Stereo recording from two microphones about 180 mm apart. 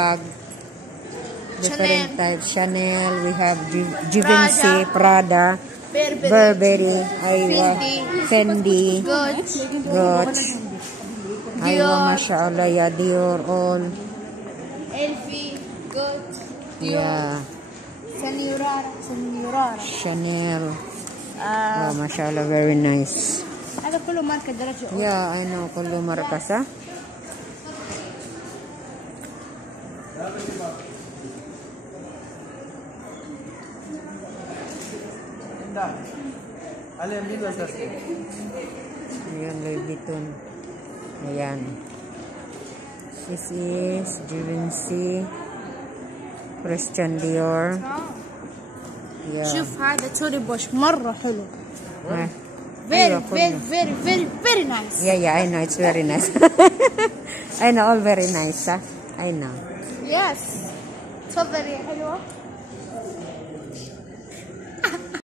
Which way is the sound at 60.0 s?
20° left (ahead or behind).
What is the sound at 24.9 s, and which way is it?
Speech, 20° right (ahead or behind).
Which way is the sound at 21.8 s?
25° right (ahead or behind).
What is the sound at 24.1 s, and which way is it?
A woman's voice, 50° left (ahead or behind).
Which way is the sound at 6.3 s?
15° right (ahead or behind).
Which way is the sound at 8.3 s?
25° right (ahead or behind).